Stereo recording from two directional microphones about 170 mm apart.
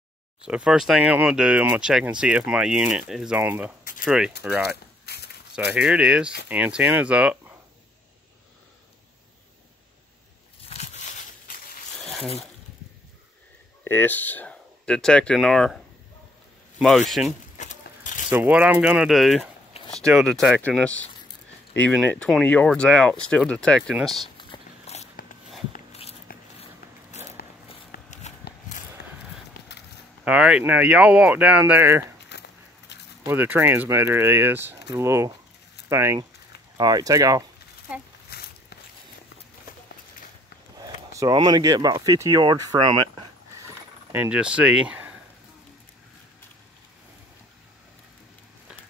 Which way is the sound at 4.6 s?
70° left (ahead or behind).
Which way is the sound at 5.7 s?
5° right (ahead or behind).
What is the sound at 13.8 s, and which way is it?
Speech, 10° left (ahead or behind).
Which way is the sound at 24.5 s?
40° left (ahead or behind).